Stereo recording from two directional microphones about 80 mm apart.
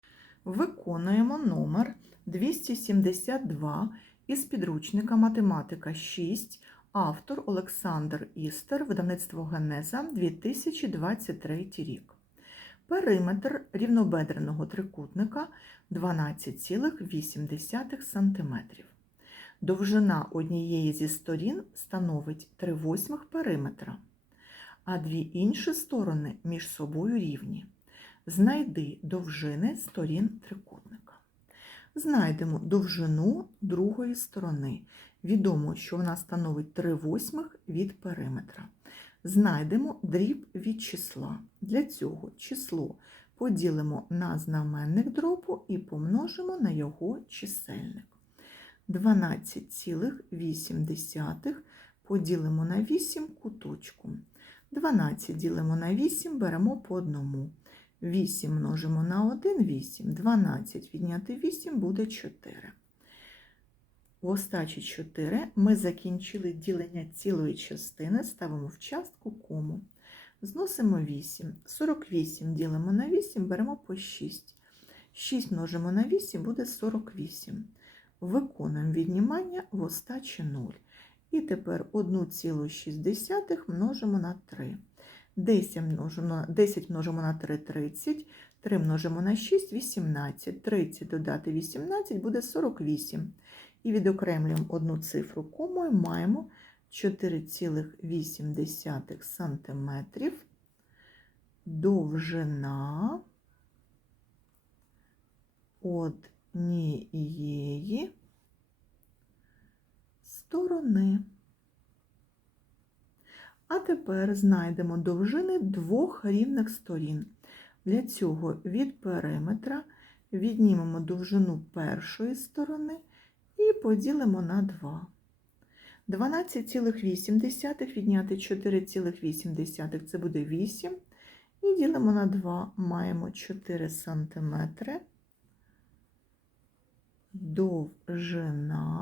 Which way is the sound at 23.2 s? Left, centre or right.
Left.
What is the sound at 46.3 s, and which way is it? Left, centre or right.
Speech, left.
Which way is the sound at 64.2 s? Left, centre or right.
Left.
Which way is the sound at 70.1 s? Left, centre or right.
Left.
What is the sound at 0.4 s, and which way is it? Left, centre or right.
Speech, left.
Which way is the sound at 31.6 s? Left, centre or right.
Left.